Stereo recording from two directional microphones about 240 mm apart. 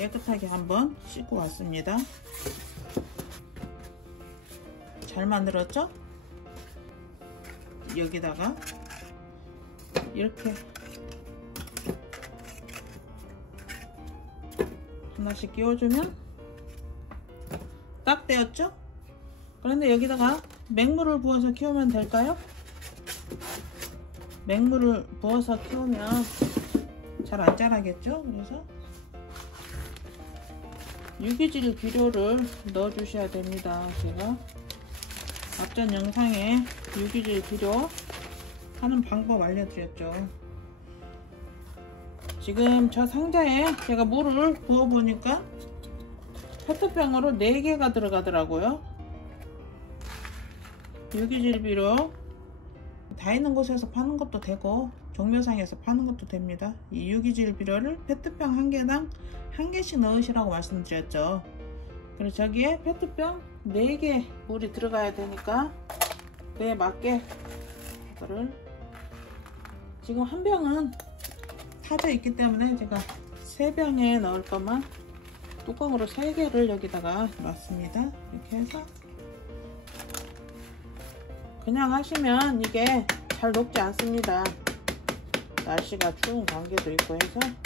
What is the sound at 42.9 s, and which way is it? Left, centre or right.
Speech, left.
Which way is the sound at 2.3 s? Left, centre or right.
Centre.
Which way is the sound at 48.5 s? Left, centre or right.
Left.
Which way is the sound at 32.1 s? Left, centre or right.
Left.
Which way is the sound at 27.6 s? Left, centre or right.
Left.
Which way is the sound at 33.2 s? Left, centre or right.
Centre.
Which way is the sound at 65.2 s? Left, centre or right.
Centre.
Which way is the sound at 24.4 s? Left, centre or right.
Left.